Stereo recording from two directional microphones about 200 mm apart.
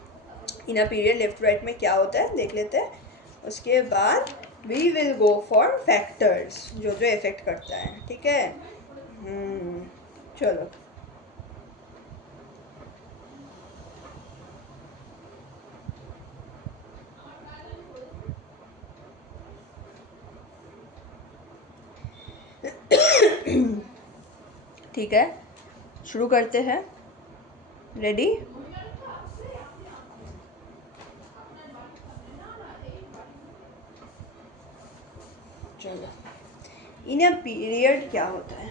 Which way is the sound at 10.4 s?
55° left (ahead or behind).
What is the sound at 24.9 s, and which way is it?
A woman's voice, 50° left (ahead or behind).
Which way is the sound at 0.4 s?
55° left (ahead or behind).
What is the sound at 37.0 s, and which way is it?
A woman's voice, 55° left (ahead or behind).